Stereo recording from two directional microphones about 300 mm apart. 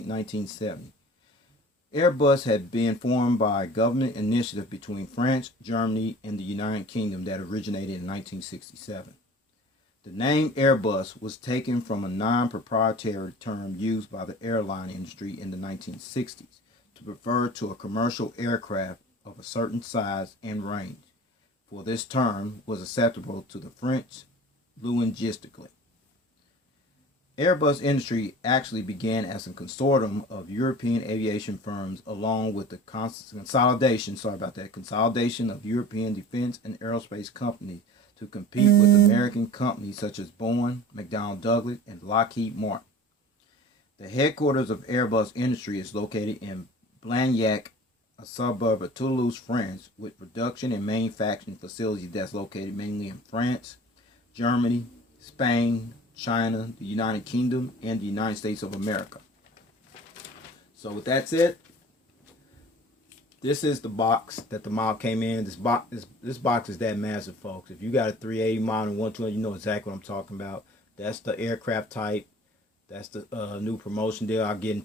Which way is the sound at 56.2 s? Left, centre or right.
Centre.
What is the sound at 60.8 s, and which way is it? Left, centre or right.
Speech, centre.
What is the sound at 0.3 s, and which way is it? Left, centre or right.
Speech, centre.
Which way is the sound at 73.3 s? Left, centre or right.
Centre.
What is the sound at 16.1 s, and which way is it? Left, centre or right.
Speech, centre.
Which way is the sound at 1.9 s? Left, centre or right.
Centre.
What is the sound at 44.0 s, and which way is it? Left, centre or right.
Speech, centre.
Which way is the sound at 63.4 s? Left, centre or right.
Centre.